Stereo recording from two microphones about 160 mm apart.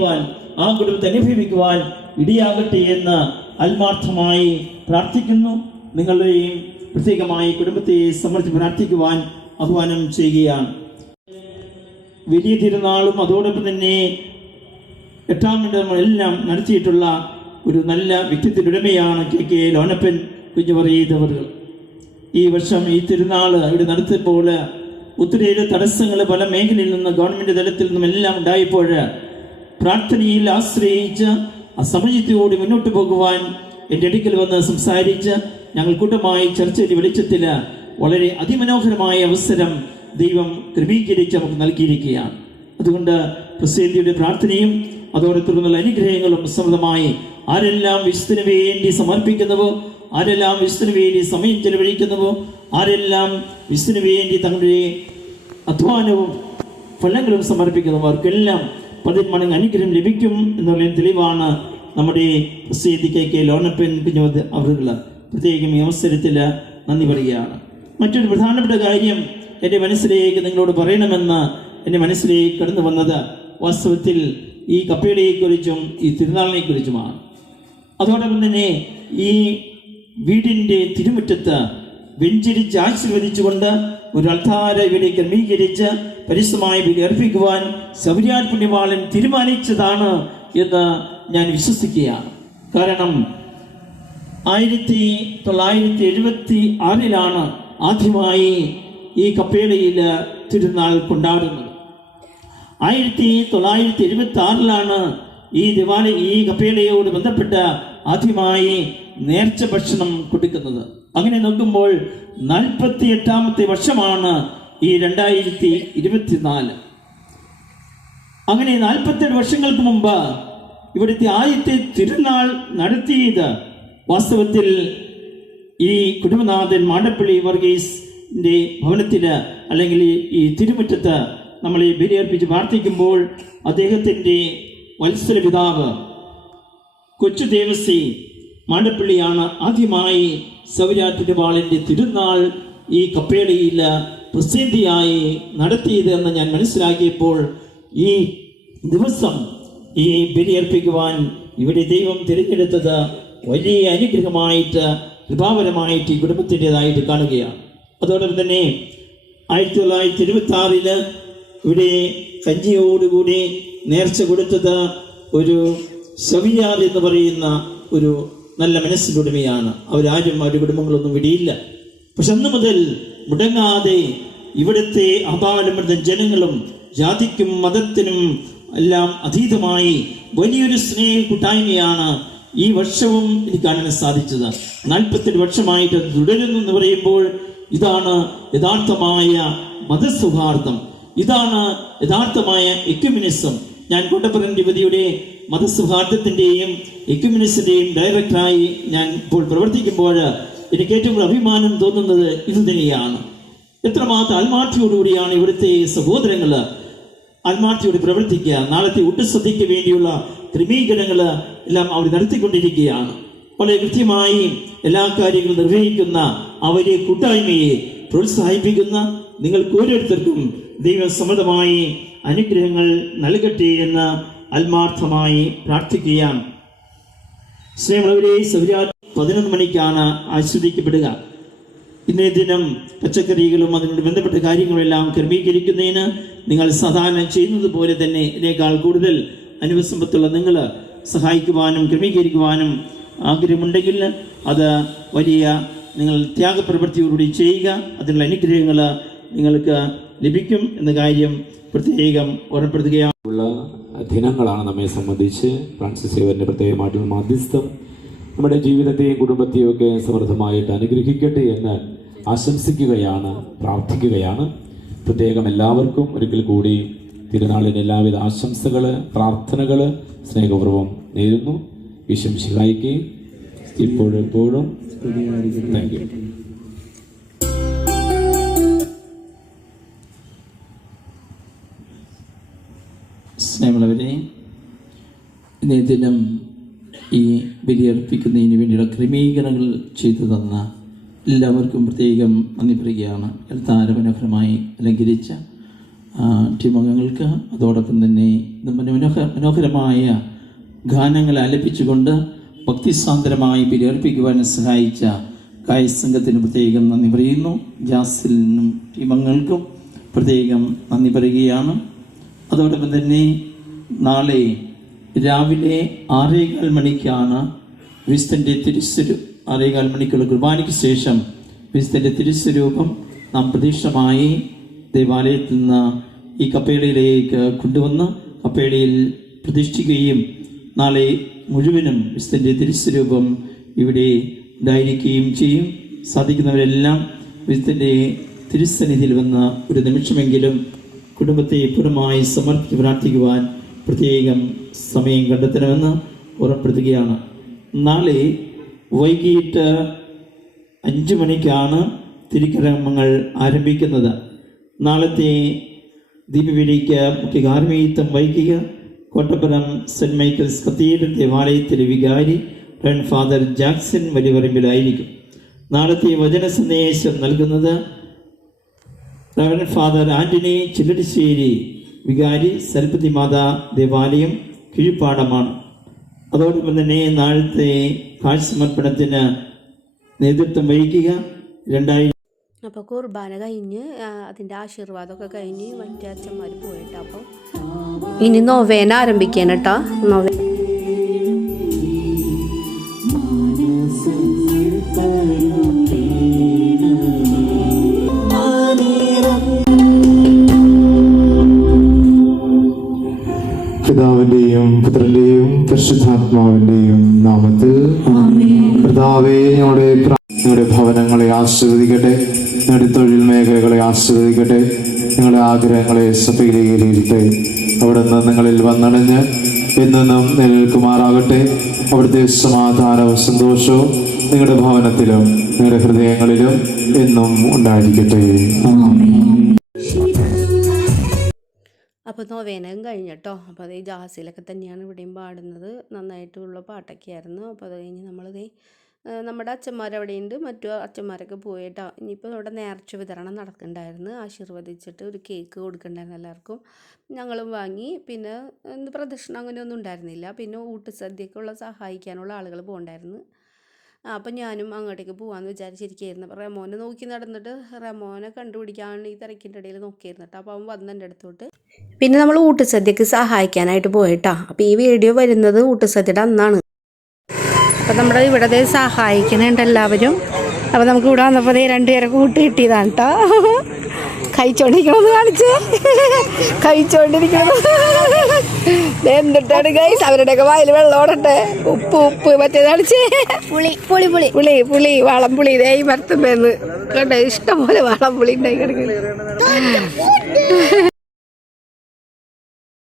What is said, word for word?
ആ കുടുംബത്തെ അനുഭവിക്കുവാൻ ഇടിയാകട്ടെ എന്ന് ആത്മാർത്ഥമായി പ്രാർത്ഥിക്കുന്നു. നിങ്ങളുടെയും പ്രത്യേകമായി കുടുംബത്തെ സമർപ്പിച്ച് പ്രാർത്ഥിക്കുവാൻ ആഹ്വാനം ചെയ്യുകയാണ്. വലിയ തിരുനാളും അതോടൊപ്പം തന്നെ എട്ടാം എല്ലാം നടത്തിയിട്ടുള്ള ഒരു നല്ല വ്യക്തിത്വത്തിനുടമയാണ് കെ കെ ലോനപ്പൻ കുഞ്ഞുപറയുന്നവർ. ഈ വർഷം ഈ തിരുനാൾ ഇവിടെ നടത്തിയപ്പോൾ ഒത്തിരിയേറെ തടസ്സങ്ങൾ പല മേഖലയിൽ നിന്ന് ഗവൺമെൻറ് തലത്തിൽ നിന്നും എല്ലാം ഉണ്ടായപ്പോൾ പ്രാർത്ഥനയിൽ ആശ്രയിച്ച് അസമയത്തോടെ മുന്നോട്ട് പോകുവാൻ എൻ്റെ അടുക്കൽ വന്ന് സംസാരിച്ച് ഞങ്ങൾ കൂട്ടമായി ചർച്ചയുടെ വെളിച്ചത്തിൽ വളരെ അതിമനോഹരമായ അവസരം ദൈവം ക്രമീകരിച്ച് നമുക്ക് നൽകിയിരിക്കുകയാണ്. അതുകൊണ്ട് പ്രസിദ്ധിയുടെ പ്രാർത്ഥനയും അതോടെ തുടർന്നുള്ള അനുഗ്രഹങ്ങളും സമൃദ്ധമായി ആരെല്ലാം വിശുദ്ധന് വേണ്ടി സമർപ്പിക്കുന്നുവോ, ആരെല്ലാം വിശുദ്ധന് വേണ്ടി സമയം ചെലവഴിക്കുന്നുവോ, ആരെല്ലാം വിശുദ്ധന് വേണ്ടി തങ്ങളുടെ അധ്വാനവും ഫലങ്ങളും സമർപ്പിക്കുന്നവോ അവർക്കെല്ലാം പതിന്മടങ്ങ് അനുഗ്രഹം ലഭിക്കും എന്നുള്ളതിന് തെളിവാണ് നമ്മുടെ പ്രസിദ്ധി കെ കെ ലോനപ്പൻ കുഞ്ഞു അവരുകൾ. പ്രത്യേകം ഈ അവസരത്തിൽ നന്ദി പറയുകയാണ്. മറ്റൊരു പ്രധാനപ്പെട്ട കാര്യം എൻ്റെ മനസ്സിലേക്ക് നിങ്ങളോട് പറയണമെന്ന് എൻ്റെ മനസ്സിലേക്ക് കടന്നു വന്നത് വാസ്തവത്തിൽ ഈ കപ്പേളയെക്കുറിച്ചും ഈ തിരുനാളിനെ കുറിച്ചുമാണ്. അതോടൊപ്പം തന്നെ ഈ വീടിൻ്റെ തിരുമുറ്റത്ത് വെഞ്ചരിച്ച് ആശീർവദിച്ചുകൊണ്ട് ഒരു അൾത്താര ഇവിടെ ക്രമീകരിച്ച് പരിശുദ്ധമായി ബലി അർപ്പിക്കുവാൻ ശബരിയാർ പുണ്യവാളൻ തീരുമാനിച്ചതാണ് എന്ന് ഞാൻ വിശ്വസിക്കുകയാണ്. കാരണം ആയിരത്തി തൊള്ളായിരത്തി എഴുപത്തി ആറിലാണ് ആദ്യമായി ഈ കപ്പേളയിൽ തിരുനാൾ കൊണ്ടാടുന്നത്. ആയിരത്തി തൊള്ളായിരത്തി എഴുപത്തി ആറിലാണ് ഈ ദിവാലി ഈ കപ്പേളയോട് ബന്ധപ്പെട്ട് ആദ്യമായി നേർച്ച ഭക്ഷണം കൊടുക്കുന്നത്. അങ്ങനെ നോക്കുമ്പോൾ നാൽപ്പത്തി എട്ടാമത്തെ വർഷമാണ് ഈ രണ്ടായിരത്തി ഇരുപത്തിനാല്. അങ്ങനെ നാൽപ്പത്തെട്ട് വർഷങ്ങൾക്ക് മുമ്പ് ഇവിടുത്തെ ആദ്യത്തെ തിരുനാൾ നടത്തിയത് വാസ്തവത്തിൽ ഈ കുടുംബനാഥൻ മാടപ്പള്ളി വർഗീസിൻ്റെ ഭവനത്തിൽ അല്ലെങ്കിൽ ഈ തിരുമുറ്റത്ത് നമ്മൾ ഈ ബലിയർപ്പിച്ച് പ്രാർത്ഥിക്കുമ്പോൾ അദ്ദേഹത്തിൻ്റെ വത്സല പിതാവ് കൊച്ചു ദേവസി മാടപ്പള്ളിയാണ് ആദ്യമായി ശബരിയാറ്റിൻ്റെ തിരുനാൾ ഈ കപ്പേളയിൽ പ്രസിദ്ധിയായി നടത്തിയത് എന്ന് ഞാൻ മനസ്സിലാക്കിയപ്പോൾ ഈ ദിവസം ഈ ബലിയർപ്പിക്കുവാൻ ഇവിടെ ദൈവം തിരഞ്ഞെടുത്തത് വലിയ അനുഗ്രഹമായിട്ട് കൃപാപരമായിട്ട് ഈ കുടുംബത്തിൻ്റെതായിട്ട് കാണുകയാണ്. അതോടൊപ്പം തന്നെ ആയിരത്തി തൊള്ളായിരത്തി ഇരുപത്തി ആറില് ഇവിടെ കഞ്ഞിയോടുകൂടി നേർച്ച കൊടുത്തത് ഒരു ശബരിയാർ എന്ന് പറയുന്ന ഒരു നല്ല മനസ്സിലുടമയാണ്. അവരാരും അവരുടെ കുടുംബങ്ങളൊന്നും ഇവിടെയില്ല. പക്ഷെ അന്ന് മുതൽ മുടങ്ങാതെ ഇവിടുത്തെ അപാലമൃത ജനങ്ങളും ജാതിക്കും മതത്തിനും എല്ലാം അതീതമായി വലിയൊരു സ്നേഹ കൂട്ടായ്മയാണ് ഈ വർഷവും എനിക്ക് കാണാൻ സാധിച്ചത്. നാൽപ്പത്തെട്ട് വർഷമായിട്ട് തുടരുന്നു എന്ന് പറയുമ്പോൾ ഇതാണ് യഥാർത്ഥമായ മതസൗഹാർദ്ദം, ഇതാണ് യഥാർത്ഥമായ എക്യുമിനിസം. ഞാൻ കോട്ടപ്പുറം യുവതിയുടെ മതസൗഹാർദ്ദത്തിൻ്റെയും എക്യുമിനിസിൻ്റെയും ഡയറക്ടറായി ഞാൻ ഇപ്പോൾ പ്രവർത്തിക്കുമ്പോൾ എനിക്ക് ഏറ്റവും കൂടുതൽ അഭിമാനം തോന്നുന്നത് ഇത് തന്നെയാണ്. എത്രമാത്രം ആത്മാർത്ഥയോടുകൂടിയാണ് ഇവിടുത്തെ സഹോദരങ്ങൾ ആത്മാർത്ഥയോട് പ്രവർത്തിക്കുക. നാളത്തെ ഊട്ടുസദ്യയ്ക്ക് വേണ്ടിയുള്ള ക്രമീകരണങ്ങൾ എല്ലാം അവർ നടത്തിക്കൊണ്ടിരിക്കുകയാണ്. വളരെ കൃത്യമായി എല്ലാ കാര്യങ്ങളും നിർവഹിക്കുന്ന അവരെ കൂട്ടായ്മയെ പ്രോത്സാഹിപ്പിക്കുന്ന നിങ്ങൾക്ക് ഓരോരുത്തർക്കും ദൈവം സമൃദ്ധമായി അനുഗ്രഹങ്ങൾ നൽകട്ടെ എന്ന് ആത്മാർത്ഥമായി പ്രാർത്ഥിക്കുകയാണ്. സ്നേഹമുള്ളവരെ, ശബരിയാർ പതിനൊന്ന് മണിക്കാണ് ആസ്വദിക്കപ്പെടുക. ഇന്നേ ദിനം പച്ചക്കറികളും അതിനോട് ബന്ധപ്പെട്ട കാര്യങ്ങളെല്ലാം ക്രമീകരിക്കുന്നതിന് നിങ്ങൾ സാധാരണ ചെയ്യുന്നത് പോലെ തന്നെ ഇതിനേക്കാൾ കൂടുതൽ അനുഭവസമ്പത്തുള്ള നിങ്ങൾ സഹായിക്കുവാനും ക്രമീകരിക്കുവാനും ആഗ്രഹമുണ്ടെങ്കിൽ അത് വലിയ നിങ്ങൾ ത്യാഗപ്രവൃത്തിയോടുകൂടി ചെയ്യുക. അതിനുള്ള അനുഗ്രഹങ്ങൾ നിങ്ങൾക്ക് ലഭിക്കും എന്ന കാര്യം പ്രത്യേകം ഓർമ്മപ്പെടുത്തുകയാണ്. ഉള്ള ദിനങ്ങളാണ് നമ്മെ സംബന്ധിച്ച് ഫ്രാൻസിസ് സേവ്യറിൻ്റെ പ്രത്യേകമായിട്ടുള്ള മധ്യസ്ഥം നമ്മുടെ ജീവിതത്തെയും കുടുംബത്തെയും ഒക്കെ സമൃദ്ധമായിട്ട് അനുഗ്രഹിക്കട്ടെ എന്ന് ആശംസിക്കുകയാണ്, പ്രാർത്ഥിക്കുകയാണ്. പ്രത്യേകം എല്ലാവർക്കും ഒരിക്കൽ കൂടി തിരുനാളിന് എല്ലാവിധ ആശംസകൾ, പ്രാർത്ഥനകൾ സ്നേഹപൂർവ്വം നേരുന്നു. ഈശോ മിശിഹായ്ക്ക് ഇപ്പോഴും എപ്പോഴും താങ്ക് യു. സ്നേഹമുള്ളവരെ, ഇന്നേ ദിനം ഈ ബലിയർപ്പിക്കുന്നതിന് വേണ്ടിയുള്ള ക്രമീകരണങ്ങൾ ചെയ്തു തന്ന എല്ലാവർക്കും പ്രത്യേകം നന്ദി പറയുകയാണ്. താരമനോഹരമായി അലങ്കരിച്ച ടീം അംഗങ്ങൾക്ക്, അതോടൊപ്പം തന്നെ മനോഹര മനോഹരമായ ഗാനങ്ങൾ ആലപിച്ചുകൊണ്ട് ഭക്തിസാന്ദ്രമായി ബലിയർപ്പിക്കുവാൻ സഹായിച്ച ഗായകസംഘത്തിന് പ്രത്യേകം നന്ദി പറയുന്നു. ജാസിലിനും ടീം അംഗങ്ങൾക്കും പ്രത്യേകം നന്ദി പറയുകയാണ്. അതോടൊപ്പം തന്നെ നാളെ രാവിലെ ആറേകാൽ മണിക്കാണ് വിശുദ്ധൻ്റെ തിരുസ്വരൂ ആറേകാൽ മണിക്കുള്ള കുർബാനയ്ക്ക് ശേഷം വിശുദ്ധൻ്റെ തിരുസ്വരൂപം നാം പ്രതീക്ഷമായി ദേവാലയത്തിൽ നിന്ന് ഈ കപ്പേളയിലേക്ക് കൊണ്ടുവന്ന് കപ്പേളയിൽ പ്രതിഷ്ഠിക്കുകയും നാളെ മുഴുവനും വിശുദ്ധൻ്റെ തിരുസ്വരൂപം ഇവിടെ ഉണ്ടായിരിക്കുകയും ചെയ്യും. സാധിക്കുന്നവരെല്ലാം വിശുദ്ധൻ്റെ തിരുസന്നിധിയിൽ വന്ന് ഒരു നിമിഷമെങ്കിലും കുടുംബത്തെ പൂർണ്ണമായി സമർപ്പിച്ച് പ്രാർത്ഥിക്കുവാൻ പ്രത്യേകം സമയം കണ്ടെത്തണമെന്ന് ഓർമ്മപ്പെടുത്തുകയാണ്. നാളെ വൈകിട്ട് അഞ്ച് മണിക്കാണ് തിരുക്കർമ്മങ്ങൾ ആരംഭിക്കുന്നത്. നാളത്തെ ദീപവലിക്ക് മുഖ്യ കാർമ്മികത്വം വഹിക്കുക കോട്ടപ്പുറം സെൻറ് മൈക്കിൾസ് കത്തീഡ്രൽ ദേവാലയത്തിലെ വികാരി റൺ ഫാദർ ജാക്സൺ വലിയപറമ്പിലായിരിക്കും. നാളത്തെ വചന സന്ദേശം നൽകുന്നത് റവൻ ഫാദർ ആന്റണി ചില്ലടിശ്ശേരി വികാരി സരസ്വതി മാതാ ദേവാലയം കീഴ്പ്പാടമാണ്. അതോടൊപ്പം തന്നെ നാളത്തെ കാഴ്ച സമർപ്പണത്തിന് നേതൃത്വം വഹിക്കുക രണ്ടായിരം അപ്പോൾ കുർബാന കഴിഞ്ഞ് അതിൻ്റെ ആശീർവാദമൊക്കെ കഴിഞ്ഞ് മറ്റേ അച്ഛന്മാർ പോയിട്ട് അപ്പോൾ ഇനി നൊവേന ആരംഭിക്കാൻ കേട്ടോ. നൊവേ പിതാവിന്റെയും പുത്രന്റെയും പരിശുദ്ധാത്മാവിന്റെയും നാമത്തിൽ കർത്താവേ, ഞങ്ങളുടെ ഞങ്ങളുടെ ഭവനങ്ങളെ ആശീർവദിക്കട്ടെ, ഞങ്ങളുടെ തൊഴിൽ മേഖലകളെ ആശീർവദിക്കട്ടെ, ഞങ്ങളുടെ ആഗ്രഹങ്ങളെ സഫലീകരിക്കട്ടെ. അവിടുന്ന് നിങ്ങളിൽ വന്നണഞ്ഞ് എന്നും നിലനിൽക്കുമാറാകട്ടെ. അവിടുത്തെ സമാധാനവും സന്തോഷവും നിങ്ങളുടെ ഭവനത്തിലും നിങ്ങളുടെ ഹൃദയങ്ങളിലും എന്നും ഉണ്ടായിരിക്കട്ടെ. അപ്പോൾ നൊവേനയും കഴിഞ്ഞിട്ടോ. അപ്പോൾ അത് ജാസിലൊക്കെ തന്നെയാണ് ഇവിടെയും പാടുന്നത്. നന്നായിട്ടുള്ള പാട്ടൊക്കെ ആയിരുന്നു. അപ്പോൾ അത് കഴിഞ്ഞ് നമ്മളത് നമ്മുടെ അച്ഛന്മാരവിടെയുണ്ട്, മറ്റു അച്ഛന്മാരൊക്കെ പോയിട്ടോ. ഇനിയിപ്പോൾ അവിടെ നേർച്ച വിതരണം നടക്കുന്നുണ്ടായിരുന്നു. ആശീർവദിച്ചിട്ട് ഒരു കേക്ക് കൊടുക്കണ്ടായിരുന്നു എല്ലാവർക്കും. ഞങ്ങളും വാങ്ങി. പിന്നെ എന്ത് പ്രദക്ഷിണം അങ്ങനെയൊന്നും ഉണ്ടായിരുന്നില്ല. പിന്നെ ഊട്ടുസദ്യക്കുള്ള സഹായിക്കാനുള്ള ആളുകൾ പോകണ്ടായിരുന്നു. അപ്പം ഞാനും അങ്ങോട്ടേക്ക് പോകാമെന്ന് വിചാരിച്ചിരിക്കുകയായിരുന്നു. അപ്പോൾ റെമോനെ നോക്കി നടന്നിട്ട് റെമോനെ കണ്ടുപിടിക്കാൻ ഈ തിരക്കിൻ്റെ ഇടയിൽ നോക്കിയിരുന്നു കേട്ടോ. അപ്പോൾ അവൻ വന്ന് എൻ്റെ അടുത്തോട്ട് പിന്നെ നമ്മൾ ഊട്ടുസദ്യക്ക് സഹായിക്കാനായിട്ട് പോയിട്ടാ. അപ്പോൾ ഈ വീഡിയോ വരുന്നത് ഊട്ടുസദ്യയുടെ അന്നാണ്. അപ്പോൾ നമ്മുടെ ഇവിടെ സഹായിക്കുന്നുണ്ട് എല്ലാവരും. അപ്പോൾ നമുക്ക് ഇവിടെ വന്നപ്പോൾ രണ്ടുപേരെ കൂട്ട് കിട്ടിയതാണ് കേട്ടോ. കഴിച്ചോണ്ടിരിക്കണമെന്ന് കാണിച്ച് കഴിച്ചോണ്ടിരിക്കണം എന്നിട്ടാണ് ഗൈസ് അവരുടെയൊക്കെ വായിൽ വെള്ളം ഓടട്ടെ. ഉപ്പ് ഉപ്പ് മറ്റേ കാണിച്ചേ പുളി പുളി പുളി പുളി പുളി വാളംപുളി ഇതേ മരത്തുമ്പേന്ന് കണ്ടേ ഇഷ്ടംപോലെ വാളംപുളി ഉണ്ടായി കിടക്കുന്നത്.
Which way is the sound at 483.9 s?
20° right (ahead or behind).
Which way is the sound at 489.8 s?
60° right (ahead or behind).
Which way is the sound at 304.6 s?
25° right (ahead or behind).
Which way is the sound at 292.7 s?
30° right (ahead or behind).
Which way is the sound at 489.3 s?
50° right (ahead or behind).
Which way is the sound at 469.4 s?
Centre (ahead or behind).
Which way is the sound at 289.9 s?
30° right (ahead or behind).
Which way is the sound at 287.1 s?
30° right (ahead or behind).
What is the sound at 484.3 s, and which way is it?
Speech, 5° left (ahead or behind).